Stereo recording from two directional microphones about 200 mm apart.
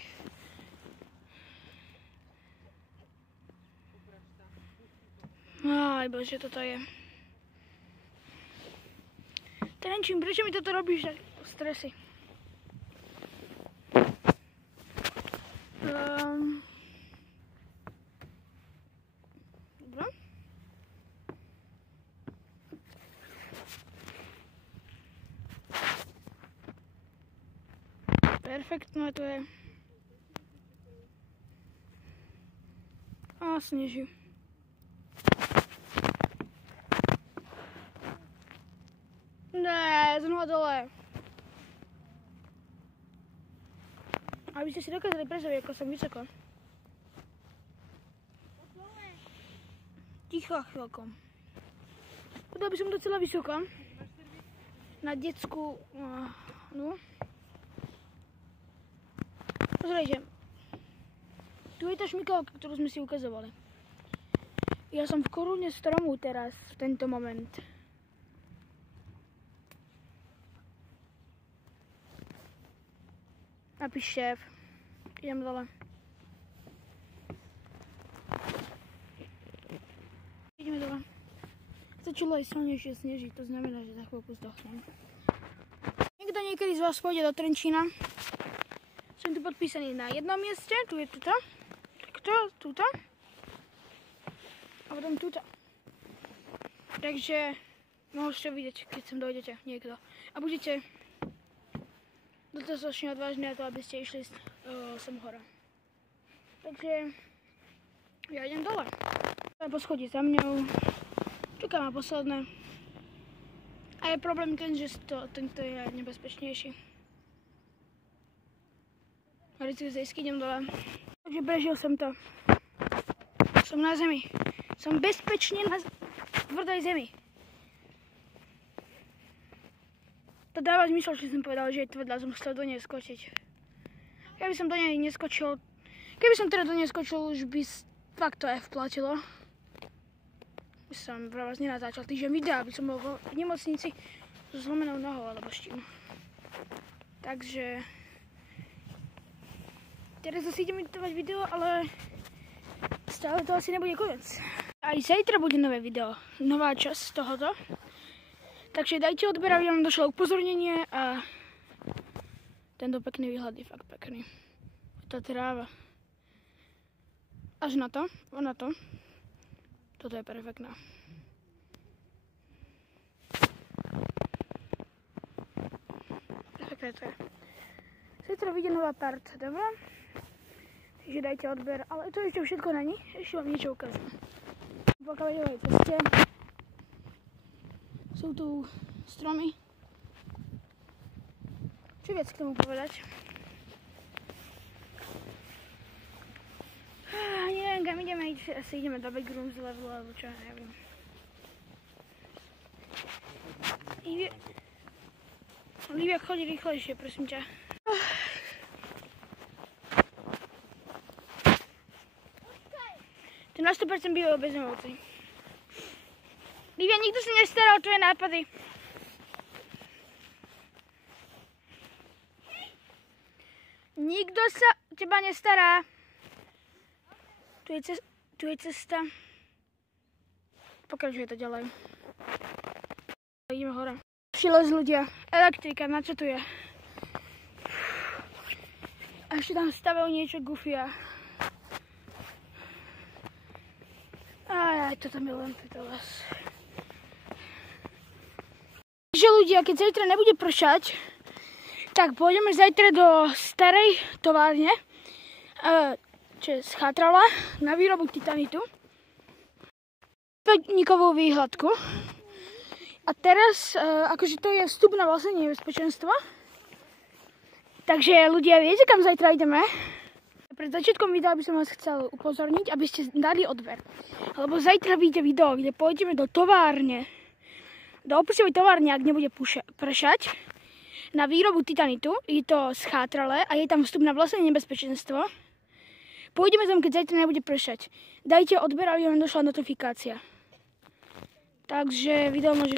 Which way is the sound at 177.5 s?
15° right (ahead or behind).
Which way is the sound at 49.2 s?
30° left (ahead or behind).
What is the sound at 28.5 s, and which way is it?
Speech, 5° right (ahead or behind).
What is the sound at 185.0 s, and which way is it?
Speech, 15° right (ahead or behind).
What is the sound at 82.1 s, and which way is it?
Speech, 35° left (ahead or behind).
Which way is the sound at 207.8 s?
10° left (ahead or behind).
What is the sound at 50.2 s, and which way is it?
Speech, centre (ahead or behind).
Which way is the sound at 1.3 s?
Centre (ahead or behind).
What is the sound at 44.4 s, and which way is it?
Speech, 10° right (ahead or behind).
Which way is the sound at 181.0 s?
10° right (ahead or behind).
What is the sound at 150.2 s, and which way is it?
Speech, 5° right (ahead or behind).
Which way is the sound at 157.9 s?
Centre (ahead or behind).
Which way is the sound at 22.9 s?
50° left (ahead or behind).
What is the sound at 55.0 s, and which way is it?
Speech, 5° right (ahead or behind).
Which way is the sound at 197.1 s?
10° right (ahead or behind).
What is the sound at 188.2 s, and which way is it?
Speech, 25° right (ahead or behind).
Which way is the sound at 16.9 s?
40° left (ahead or behind).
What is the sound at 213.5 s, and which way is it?
Speech, centre (ahead or behind).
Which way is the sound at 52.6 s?
10° right (ahead or behind).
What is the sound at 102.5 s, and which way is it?
Speech, centre (ahead or behind).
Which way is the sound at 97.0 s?
Centre (ahead or behind).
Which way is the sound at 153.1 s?
20° right (ahead or behind).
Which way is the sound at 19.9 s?
40° left (ahead or behind).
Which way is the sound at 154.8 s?
5° left (ahead or behind).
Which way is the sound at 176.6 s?
10° right (ahead or behind).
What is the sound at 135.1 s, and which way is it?
Speech, 5° left (ahead or behind).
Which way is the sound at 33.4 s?
10° right (ahead or behind).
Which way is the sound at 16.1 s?
15° left (ahead or behind).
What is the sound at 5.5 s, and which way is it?
Speech, 10° right (ahead or behind).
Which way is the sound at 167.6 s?
Centre (ahead or behind).